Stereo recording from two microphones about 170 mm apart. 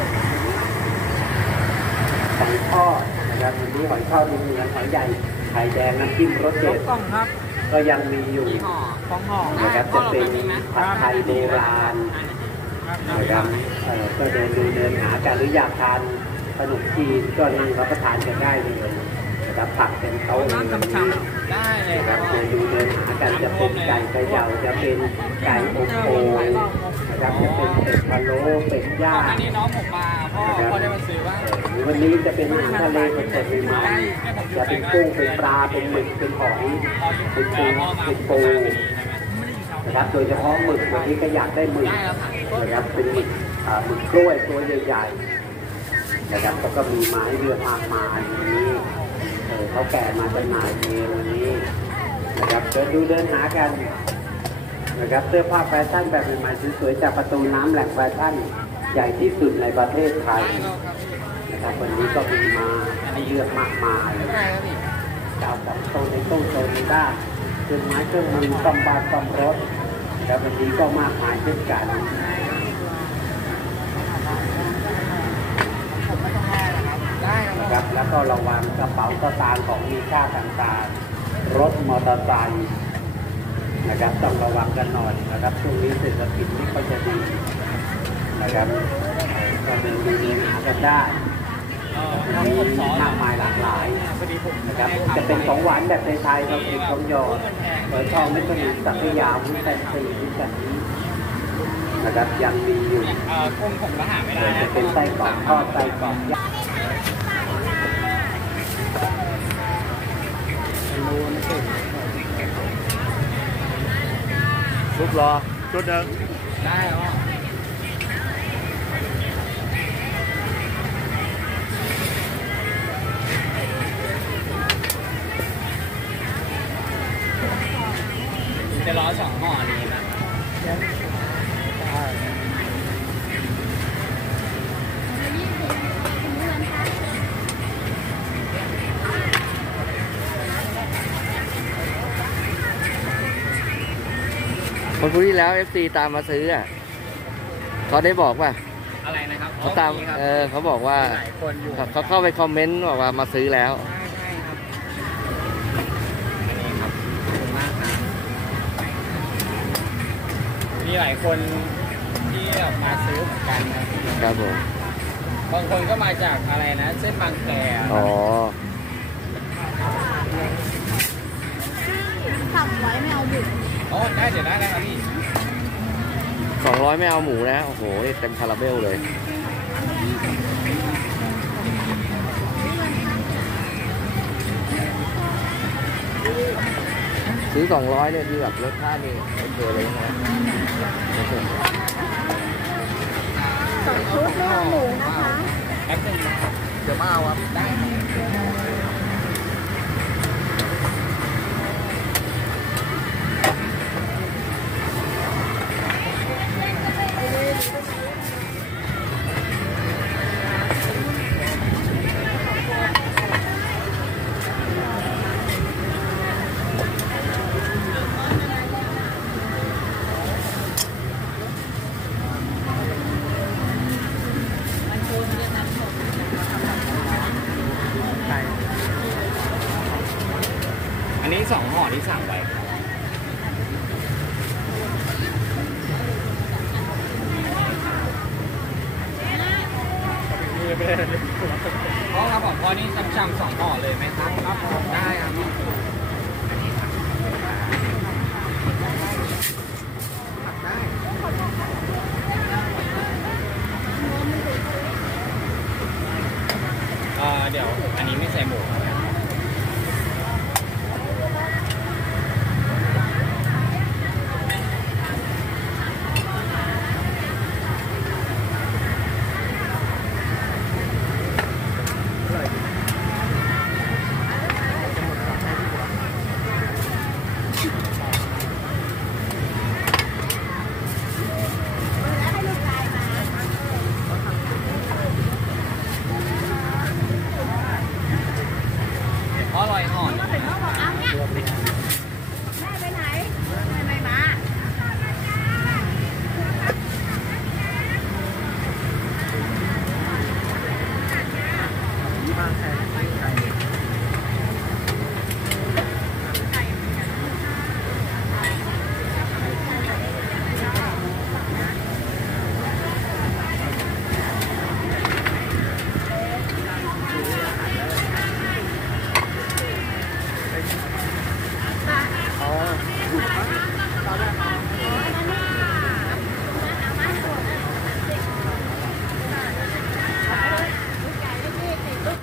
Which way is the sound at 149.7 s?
25° left (ahead or behind).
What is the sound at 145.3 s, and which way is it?
Speech, 20° left (ahead or behind).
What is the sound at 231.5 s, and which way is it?
Music, 45° right (ahead or behind).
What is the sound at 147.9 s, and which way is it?
Speech, 20° left (ahead or behind).